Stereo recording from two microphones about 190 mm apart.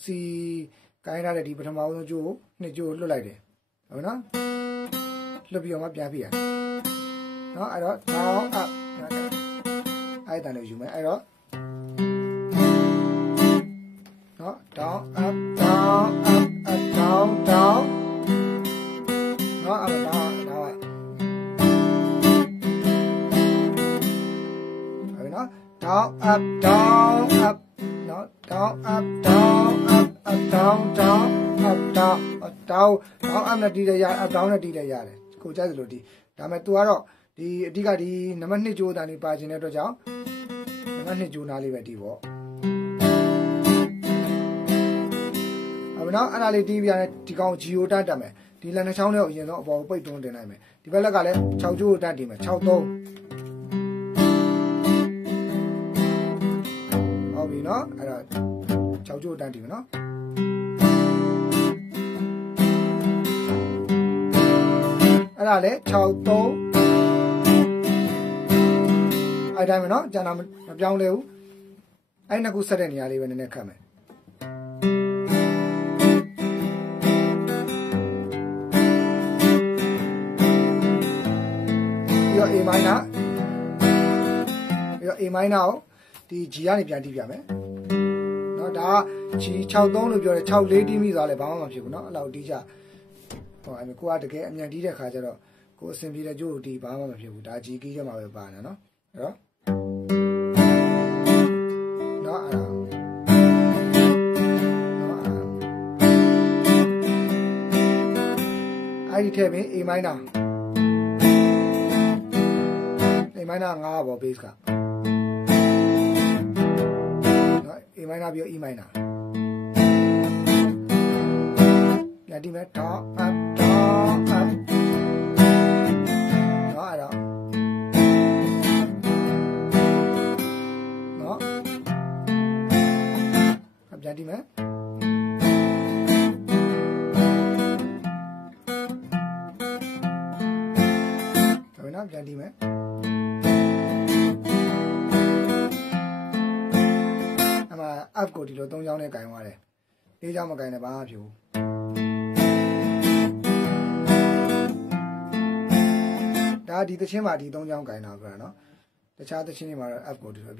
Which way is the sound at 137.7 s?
10° left (ahead or behind).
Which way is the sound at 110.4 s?
15° left (ahead or behind).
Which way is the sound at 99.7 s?
15° left (ahead or behind).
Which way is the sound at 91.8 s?
5° left (ahead or behind).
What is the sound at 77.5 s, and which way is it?
Music, 15° left (ahead or behind).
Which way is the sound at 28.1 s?
5° left (ahead or behind).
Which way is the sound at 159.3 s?
5° left (ahead or behind).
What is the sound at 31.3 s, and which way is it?
Music, 15° left (ahead or behind).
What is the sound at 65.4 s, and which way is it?
Speech, 5° left (ahead or behind).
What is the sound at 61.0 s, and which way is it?
Guitar, 20° left (ahead or behind).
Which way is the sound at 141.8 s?
Centre (ahead or behind).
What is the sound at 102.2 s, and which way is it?
Music, 5° left (ahead or behind).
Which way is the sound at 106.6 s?
15° left (ahead or behind).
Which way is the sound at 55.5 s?
20° left (ahead or behind).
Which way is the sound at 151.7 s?
20° left (ahead or behind).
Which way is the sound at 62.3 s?
30° left (ahead or behind).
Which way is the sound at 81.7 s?
15° left (ahead or behind).